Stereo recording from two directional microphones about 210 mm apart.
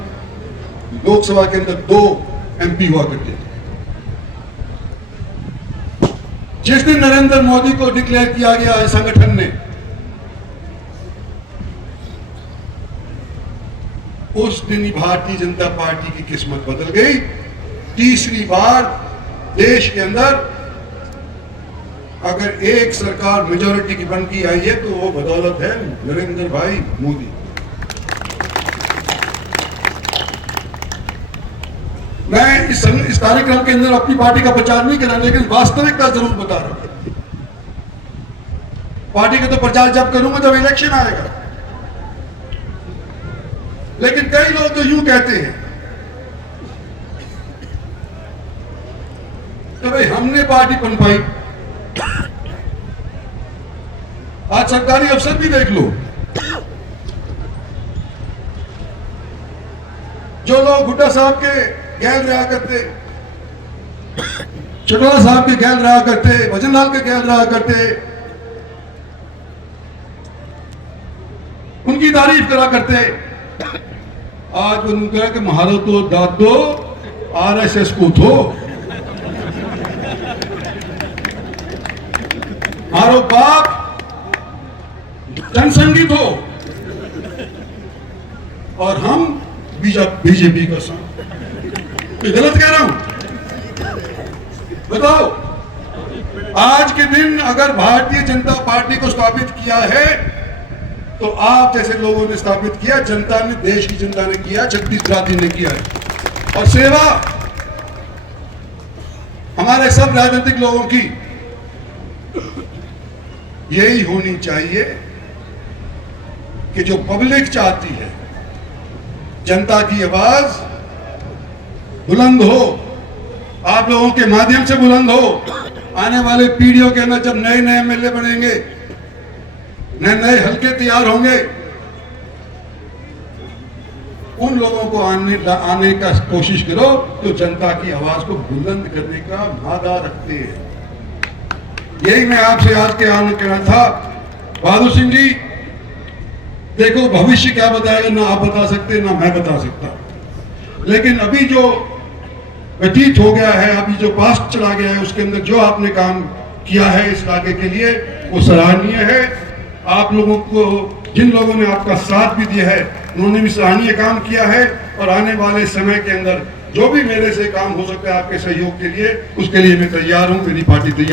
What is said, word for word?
लोकसभा के अंदर दो एमपी हुआ करते थे। जिस दिन नरेंद्र मोदी को डिक्लेयर किया गया इस संगठन ने, उस दिन ही भारतीय जनता पार्टी की किस्मत बदल गई। तीसरी बार देश के अंदर अगर एक सरकार मेजॉरिटी की बन के आई है तो वो बदौलत है नरेंद्र भाई मोदी। मैं इस, इस कार्यक्रम के अंदर अपनी पार्टी का प्रचार नहीं कर रहा, लेकिन वास्तविकता जरूर बता रहा हूं। पार्टी का तो प्रचार जब करूंगा जब इलेक्शन आएगा। लेकिन कई लोग तो यूं कहते हैं तो भाई हमने पार्टी पनपाई। आज सरकारी अफसर भी देख लो, जो लोग हुड्डा साहब के गैल रहा करते, चटोला साहब के गैल रहा करते, भजन लाल के गैल रहा करते, उनकी तारीफ करा करते, आज वो कह के महारो तो दाद दो आरएसएस को थो मारो बाप जनसंघी थो और हम बीजेपी का संग। गलत कह रहा हूं? बताओ, आज के दिन अगर भारतीय जनता पार्टी को स्थापित किया है तो आप जैसे लोगों ने स्थापित किया, जनता ने, देश की जनता ने किया, छत्तीस जाति ने किया है। और सेवा हमारे सब राजनीतिक लोगों की यही होनी चाहिए कि जो पब्लिक चाहती है, जनता की आवाज बुलंद हो, आप लोगों के माध्यम से बुलंद हो। आने वाले पीढ़ियों के अंदर जब नए नए एमएलए बनेंगे, नए नए हलके तैयार होंगे, उन लोगों को आने आने का कोशिश करो तो जनता की आवाज को बुलंद करने का वादा रखते हैं। यही मैं आपसे आज के आने कहना था। बहादुर सिंह जी, देखो भविष्य क्या बताएगा ना आप बता सकते ना मैं बता सकता, लेकिन अभी जो व्यतीत हो गया है, अभी जो पास्ट चला गया है, उसके अंदर जो आपने काम किया है इस इलाके के लिए वो सराहनीय है। आप लोगों को, जिन लोगों ने आपका साथ भी दिया है, उन्होंने भी सराहनीय काम किया है। और आने वाले समय के अंदर जो भी मेरे से काम हो सकता है आपके सहयोग के लिए, उसके लिए मैं तैयार हूं, मेरी पार्टी तैयार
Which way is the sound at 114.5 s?
15° left (ahead or behind).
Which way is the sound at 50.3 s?
25° left (ahead or behind).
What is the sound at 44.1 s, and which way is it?
A man's voice, 20° left (ahead or behind).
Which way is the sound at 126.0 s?
15° left (ahead or behind).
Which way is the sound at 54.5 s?
30° left (ahead or behind).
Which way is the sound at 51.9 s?
10° left (ahead or behind).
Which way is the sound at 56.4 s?
10° left (ahead or behind).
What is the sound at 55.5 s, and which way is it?
A man's voice, 25° left (ahead or behind).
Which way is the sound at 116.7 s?
15° left (ahead or behind).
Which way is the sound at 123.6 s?
10° left (ahead or behind).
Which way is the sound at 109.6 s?
15° left (ahead or behind).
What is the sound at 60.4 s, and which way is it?
A man's voice, 10° right (ahead or behind).